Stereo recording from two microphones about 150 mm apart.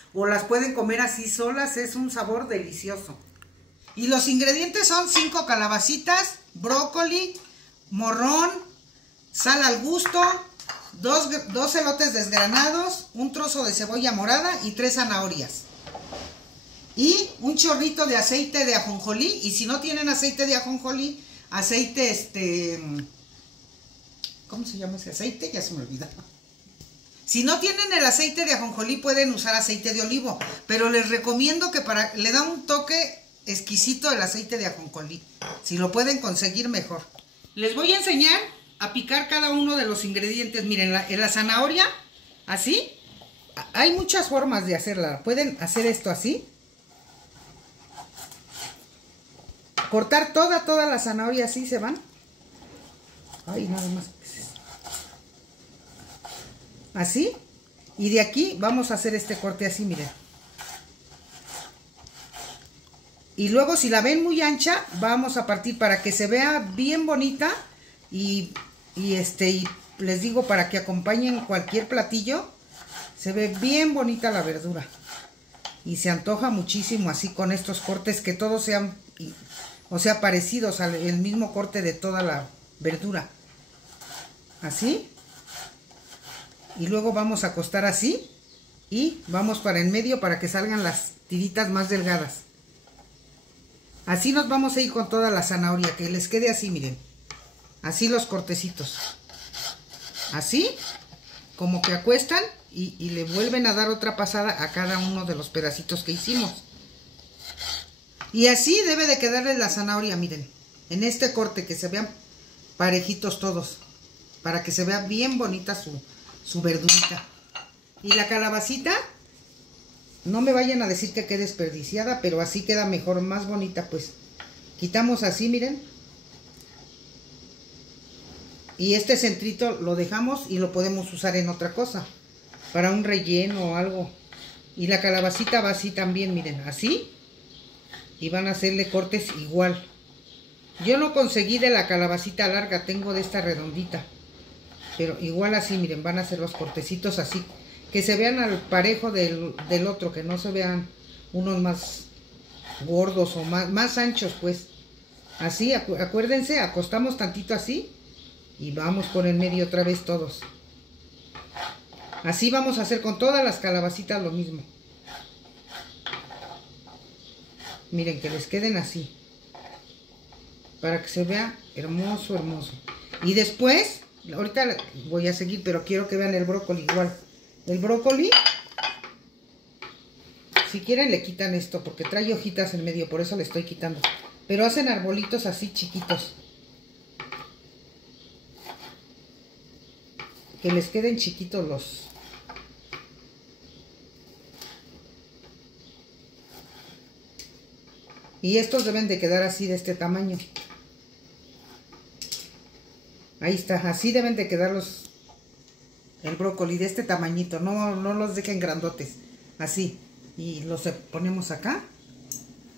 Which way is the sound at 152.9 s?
20° right (ahead or behind).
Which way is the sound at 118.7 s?
10° right (ahead or behind).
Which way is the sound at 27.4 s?
10° right (ahead or behind).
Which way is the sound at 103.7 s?
10° right (ahead or behind).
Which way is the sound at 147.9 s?
20° right (ahead or behind).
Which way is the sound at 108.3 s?
10° right (ahead or behind).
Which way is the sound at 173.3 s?
20° right (ahead or behind).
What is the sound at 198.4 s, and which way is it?
Speech, 15° right (ahead or behind).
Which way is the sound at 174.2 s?
10° right (ahead or behind).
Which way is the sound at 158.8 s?
15° right (ahead or behind).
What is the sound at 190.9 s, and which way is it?
Speech, 20° right (ahead or behind).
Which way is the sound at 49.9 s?
15° right (ahead or behind).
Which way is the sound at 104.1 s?
10° left (ahead or behind).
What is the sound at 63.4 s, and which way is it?
A woman's voice, 10° right (ahead or behind).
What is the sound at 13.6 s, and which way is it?
Speech, 5° right (ahead or behind).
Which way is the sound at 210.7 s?
20° right (ahead or behind).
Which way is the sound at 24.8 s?
5° right (ahead or behind).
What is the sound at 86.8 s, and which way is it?
Speech, 10° right (ahead or behind).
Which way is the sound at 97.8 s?
5° right (ahead or behind).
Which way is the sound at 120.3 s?
15° right (ahead or behind).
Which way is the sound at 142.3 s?
20° right (ahead or behind).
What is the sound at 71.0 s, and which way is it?
Speech, 10° right (ahead or behind).